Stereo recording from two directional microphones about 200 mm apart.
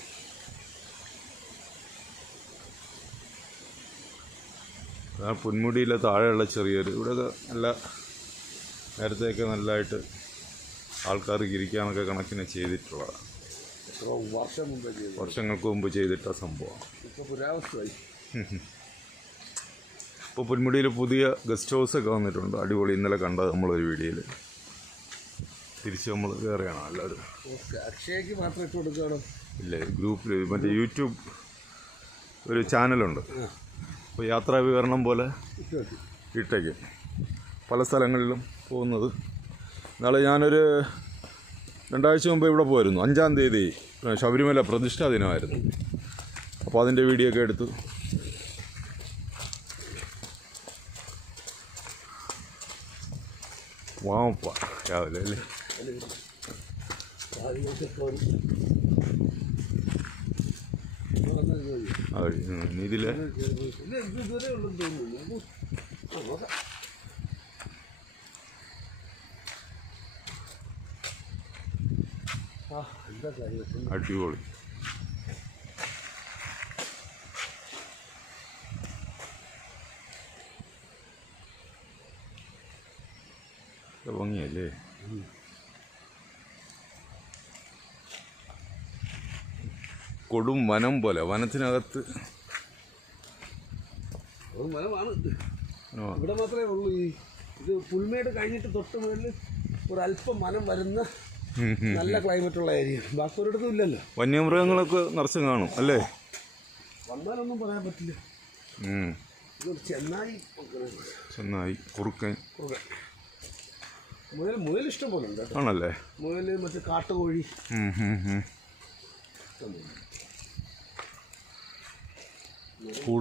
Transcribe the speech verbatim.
ആ പൊന്മുടിയിലെ താഴെയുള്ള ചെറിയൊരു ഇവിടെയൊക്കെ നല്ല നേരത്തെയൊക്കെ നല്ലതായിട്ട് ആൾക്കാർക്ക് ഇരിക്കാനൊക്കെ കണക്കിന് ചെയ്തിട്ടുള്ളതാണ്. വർഷം മുമ്പ് വർഷങ്ങൾക്ക് മുമ്പ് ചെയ്തിട്ട സംഭവമാണ്. ഇപ്പോൾ പുരാവസ്ഥയായി. ഇപ്പോൾ പൊന്മുടിയിൽ പുതിയ ഗസ്റ്റ് ഹൗസൊക്കെ വന്നിട്ടുണ്ട്. അടിപൊളി. ഇന്നലെ കണ്ടത് നമ്മളൊരു വീഡിയോയിൽ. തിരിച്ച് നമ്മൾ വേറെയാണോ എല്ലാവരും? അക്ഷയക്ക് മാത്രം ഇട്ട് കൊടുക്കുകയാണോ? ഇല്ല, ഗ്രൂപ്പിൽ മറ്റേ യൂട്യൂബ് ഒരു ചാനലുണ്ട്. അപ്പോൾ യാത്രാ വിവരണം പോലെ ഇട്ടേക്ക് പല സ്ഥലങ്ങളിലും പോകുന്നത്. നാളെ ഞാനൊരു രണ്ടാഴ്ച മുമ്പ് ഇവിടെ പോയിരുന്നു. അഞ്ചാം തീയതി ശബരിമല പ്രതിഷ്ഠാ ദിനമായിരുന്നു. അപ്പോൾ അതിൻ്റെ വീഡിയോ ഒക്കെ എടുത്തു. വാപ്പ രാവിലെ അല്ലേ? ഇതിലെ അടിപൊളി. ഭംഗിയല്ലേ? കൊടും വനം പോലെ, വനത്തിനകത്ത് വനമാണ്. ഇവിടെ മാത്രമേ ഉള്ളൂ ഈ ഇത് പുൽമേട് കഴിഞ്ഞിട്ട് തൊട്ട് മുകളിൽ ഒരല്പം വനം വരുന്ന നല്ല ക്ലൈമറ്റ് ഉള്ള ഏരിയ. ബാക്കി ഒരിടത്തും ഇല്ലല്ലോ. വന്യമൃഗങ്ങളൊക്കെ നിറച്ചും കാണും അല്ലേ? വന്നാലൊന്നും പറയാൻ പറ്റില്ല. ചെന്നായി ചെന്നായി കുറുക്കൻ മുയൽ മുയൽ ഇഷ്ടം പോലെ ഉണ്ട് ആണല്ലേ? മുയൽ മറ്റേ കാട്ടുകോഴി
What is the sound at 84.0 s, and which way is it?
A man's voice, 5° left (ahead or behind).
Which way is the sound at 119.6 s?
40° left (ahead or behind).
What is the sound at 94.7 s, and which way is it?
Speech, 55° left (ahead or behind).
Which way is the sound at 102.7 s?
45° left (ahead or behind).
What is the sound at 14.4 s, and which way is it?
Rub, 45° left (ahead or behind).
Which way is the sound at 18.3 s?
5° left (ahead or behind).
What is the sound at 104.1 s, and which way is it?
A man's voice, centre (ahead or behind).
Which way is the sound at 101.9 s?
50° left (ahead or behind).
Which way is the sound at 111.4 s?
5° left (ahead or behind).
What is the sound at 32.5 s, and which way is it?
Speech, centre (ahead or behind).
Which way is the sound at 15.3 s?
5° left (ahead or behind).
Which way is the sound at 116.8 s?
65° left (ahead or behind).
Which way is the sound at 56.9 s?
20° left (ahead or behind).